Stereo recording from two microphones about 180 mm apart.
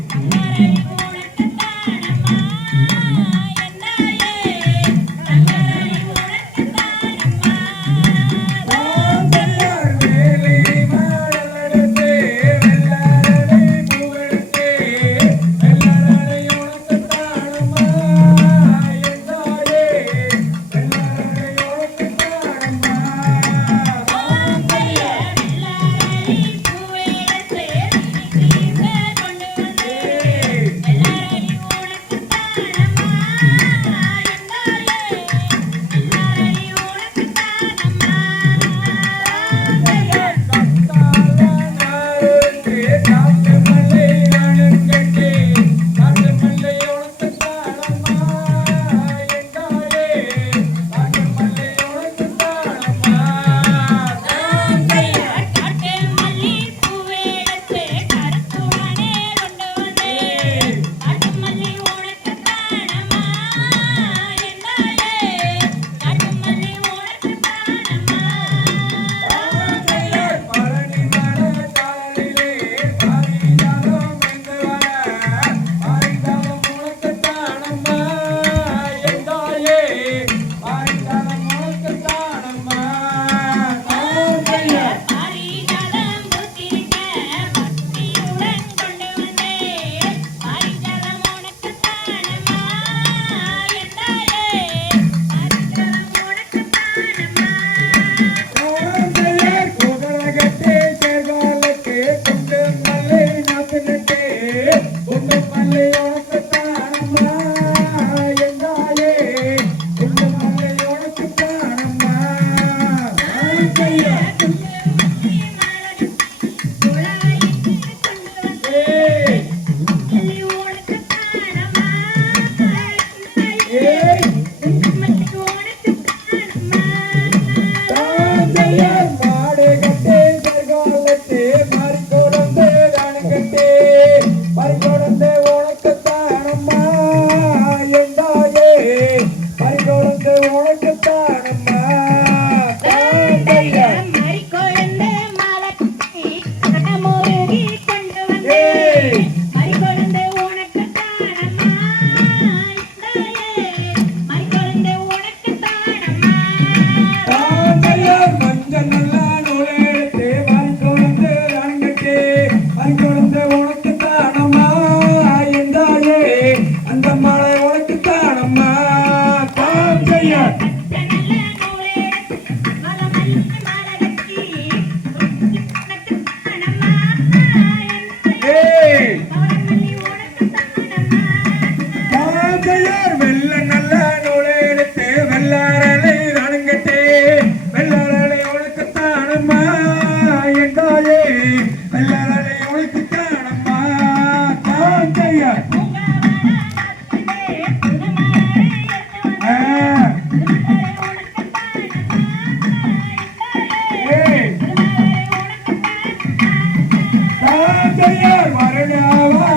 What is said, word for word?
Yeah.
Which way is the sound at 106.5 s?
75° left (ahead or behind).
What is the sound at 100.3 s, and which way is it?
Music, 65° left (ahead or behind).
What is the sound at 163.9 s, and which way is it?
Music, 60° left (ahead or behind).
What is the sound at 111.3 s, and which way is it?
Music, 60° left (ahead or behind).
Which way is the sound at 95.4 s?
60° left (ahead or behind).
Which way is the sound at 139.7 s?
40° right (ahead or behind).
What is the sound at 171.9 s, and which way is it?
Music, 50° left (ahead or behind).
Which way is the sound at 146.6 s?
15° right (ahead or behind).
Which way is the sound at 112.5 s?
70° left (ahead or behind).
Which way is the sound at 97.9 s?
75° left (ahead or behind).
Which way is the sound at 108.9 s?
30° left (ahead or behind).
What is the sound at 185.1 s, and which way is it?
Music, 10° right (ahead or behind).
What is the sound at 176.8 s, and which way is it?
Music, 55° left (ahead or behind).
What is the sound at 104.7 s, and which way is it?
Stir, 60° left (ahead or behind).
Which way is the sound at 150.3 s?
25° left (ahead or behind).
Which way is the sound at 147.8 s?
15° left (ahead or behind).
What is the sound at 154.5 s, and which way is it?
Music, 45° left (ahead or behind).